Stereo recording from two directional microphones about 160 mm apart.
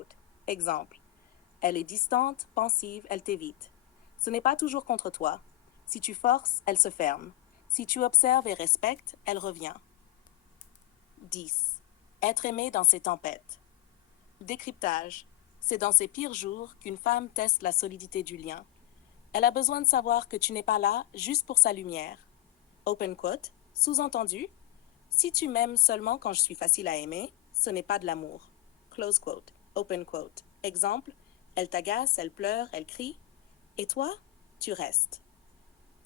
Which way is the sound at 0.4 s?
60° left (ahead or behind).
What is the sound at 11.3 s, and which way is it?
A woman's voice, 55° left (ahead or behind).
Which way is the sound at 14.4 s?
55° left (ahead or behind).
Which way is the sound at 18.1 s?
65° left (ahead or behind).